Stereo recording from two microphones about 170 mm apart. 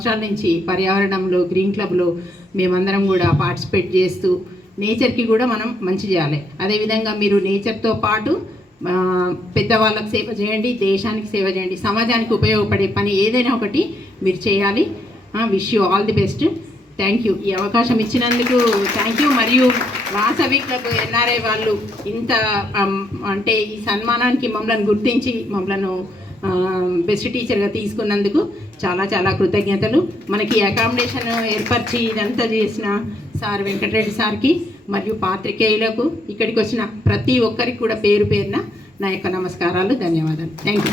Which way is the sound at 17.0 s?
25° right (ahead or behind).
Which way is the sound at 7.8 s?
20° right (ahead or behind).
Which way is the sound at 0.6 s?
20° right (ahead or behind).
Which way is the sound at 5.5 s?
20° right (ahead or behind).